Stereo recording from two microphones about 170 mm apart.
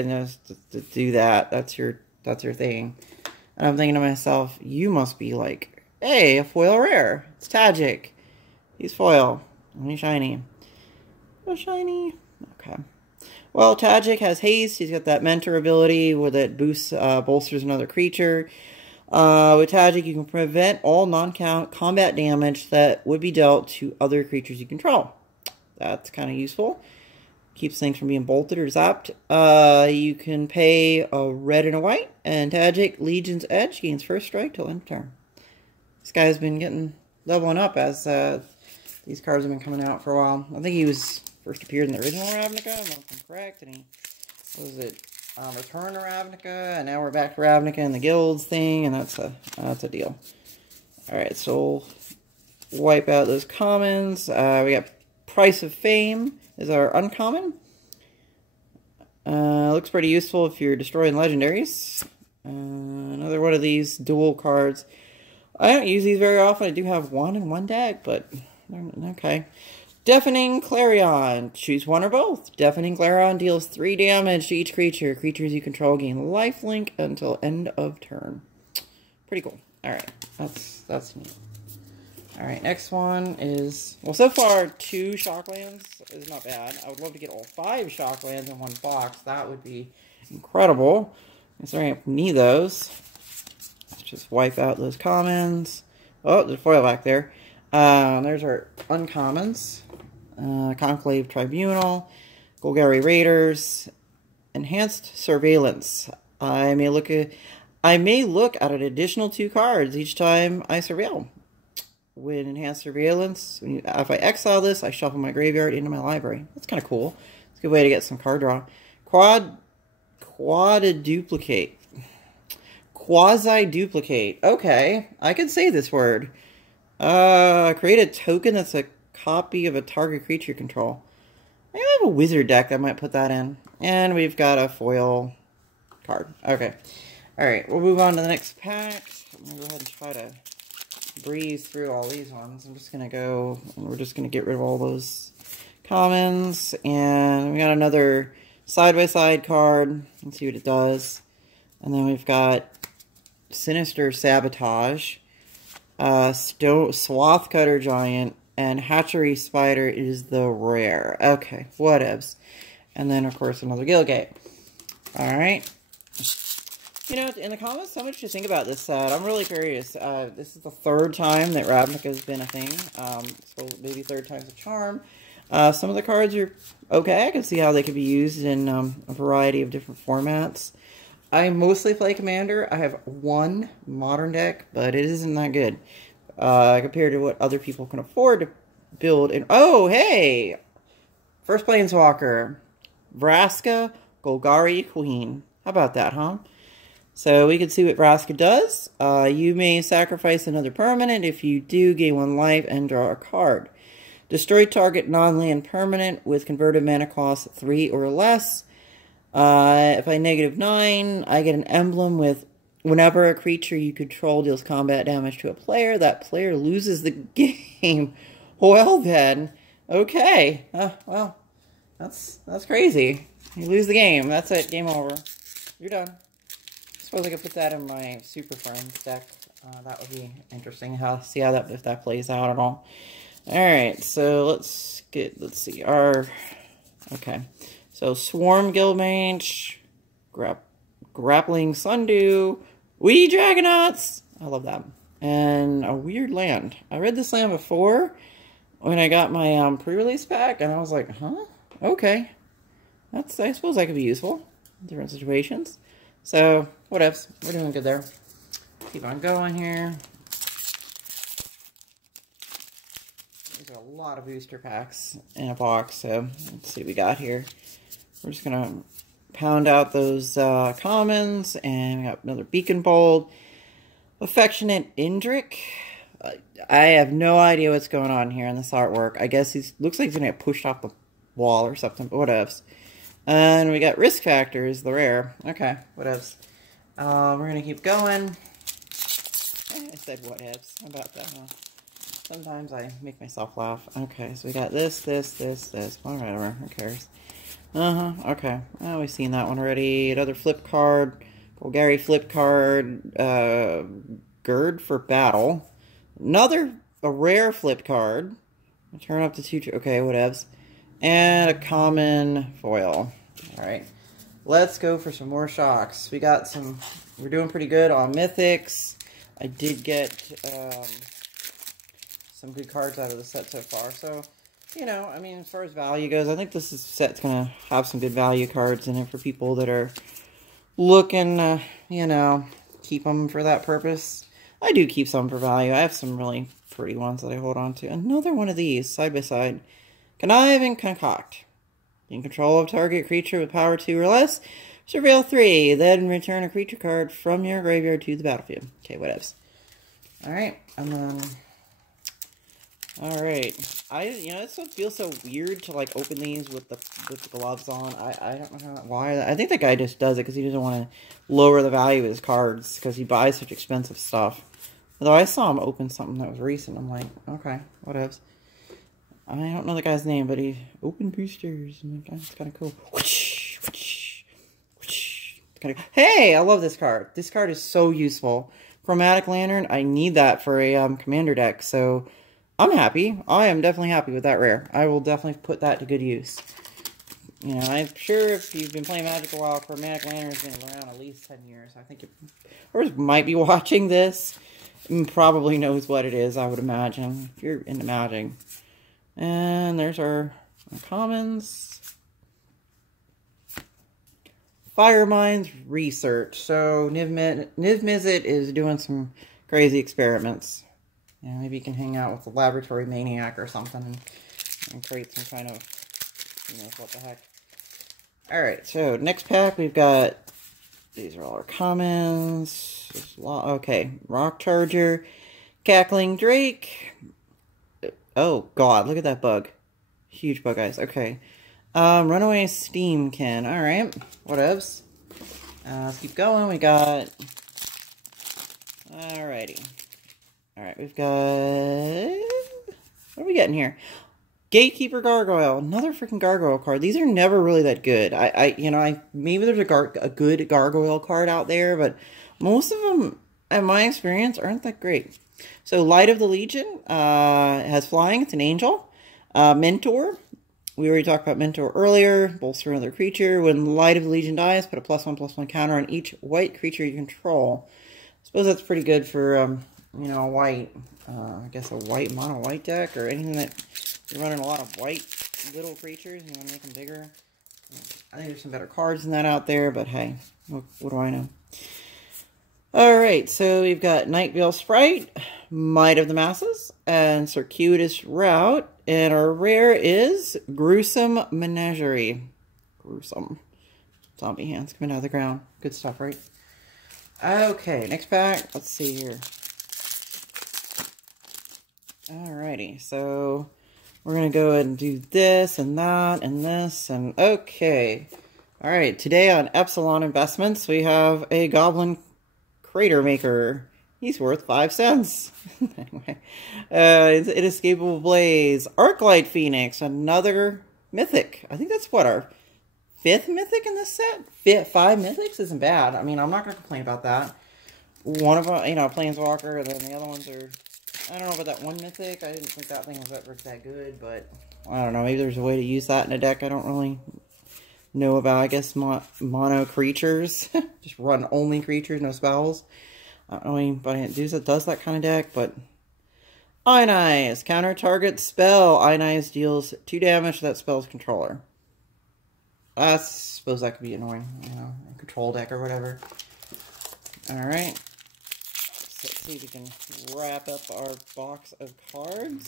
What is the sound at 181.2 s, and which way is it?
Speech, 65° right (ahead or behind).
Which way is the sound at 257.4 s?
50° right (ahead or behind).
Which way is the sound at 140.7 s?
35° right (ahead or behind).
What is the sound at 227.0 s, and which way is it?
Speech, 60° right (ahead or behind).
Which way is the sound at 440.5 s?
45° right (ahead or behind).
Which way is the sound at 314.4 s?
75° right (ahead or behind).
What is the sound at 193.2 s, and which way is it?
Speech, 45° right (ahead or behind).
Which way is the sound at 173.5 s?
15° right (ahead or behind).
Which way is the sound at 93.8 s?
45° right (ahead or behind).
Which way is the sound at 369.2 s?
45° right (ahead or behind).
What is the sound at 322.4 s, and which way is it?
Speech, 75° right (ahead or behind).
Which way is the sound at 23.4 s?
45° right (ahead or behind).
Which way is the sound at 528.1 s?
50° right (ahead or behind).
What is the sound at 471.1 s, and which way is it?
Speech, 60° right (ahead or behind).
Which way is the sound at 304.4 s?
45° right (ahead or behind).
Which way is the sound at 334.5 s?
45° right (ahead or behind).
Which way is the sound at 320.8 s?
75° right (ahead or behind).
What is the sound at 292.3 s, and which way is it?
Speech, 55° right (ahead or behind).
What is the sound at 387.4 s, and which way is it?
Speech, 50° right (ahead or behind).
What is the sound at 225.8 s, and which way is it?
Crumpling, 60° right (ahead or behind).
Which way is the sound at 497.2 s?
75° right (ahead or behind).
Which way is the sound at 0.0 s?
45° right (ahead or behind).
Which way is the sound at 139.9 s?
45° right (ahead or behind).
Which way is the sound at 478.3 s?
75° right (ahead or behind).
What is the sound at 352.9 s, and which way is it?
Speech, 45° right (ahead or behind).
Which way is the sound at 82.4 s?
70° right (ahead or behind).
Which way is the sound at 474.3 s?
50° right (ahead or behind).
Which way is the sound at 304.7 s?
40° right (ahead or behind).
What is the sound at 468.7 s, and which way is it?
Speech, 60° right (ahead or behind).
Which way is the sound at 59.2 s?
45° right (ahead or behind).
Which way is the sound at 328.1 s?
40° right (ahead or behind).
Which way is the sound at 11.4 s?
45° right (ahead or behind).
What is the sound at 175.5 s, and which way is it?
Speech, 40° right (ahead or behind).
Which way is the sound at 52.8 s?
45° right (ahead or behind).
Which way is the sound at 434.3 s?
65° right (ahead or behind).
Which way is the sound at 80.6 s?
65° right (ahead or behind).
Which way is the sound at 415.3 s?
60° right (ahead or behind).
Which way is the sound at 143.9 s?
45° right (ahead or behind).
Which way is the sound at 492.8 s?
45° right (ahead or behind).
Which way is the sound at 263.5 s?
60° right (ahead or behind).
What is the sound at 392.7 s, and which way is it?
Speech, 45° right (ahead or behind).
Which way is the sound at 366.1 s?
60° right (ahead or behind).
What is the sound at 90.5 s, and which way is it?
Speech, 40° right (ahead or behind).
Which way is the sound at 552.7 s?
55° right (ahead or behind).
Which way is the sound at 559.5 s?
35° right (ahead or behind).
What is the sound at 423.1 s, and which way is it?
Speech, 45° right (ahead or behind).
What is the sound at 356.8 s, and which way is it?
Speech, 15° right (ahead or behind).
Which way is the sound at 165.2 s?
65° right (ahead or behind).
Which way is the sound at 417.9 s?
85° right.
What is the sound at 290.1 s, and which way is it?
Speech, 45° right (ahead or behind).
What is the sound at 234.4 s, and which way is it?
Speech, 45° right (ahead or behind).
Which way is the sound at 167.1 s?
45° right (ahead or behind).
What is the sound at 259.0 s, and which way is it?
Speech, 80° right.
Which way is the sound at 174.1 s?
60° right (ahead or behind).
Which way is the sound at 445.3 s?
45° right (ahead or behind).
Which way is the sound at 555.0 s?
75° right (ahead or behind).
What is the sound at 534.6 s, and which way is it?
Speech, 50° right (ahead or behind).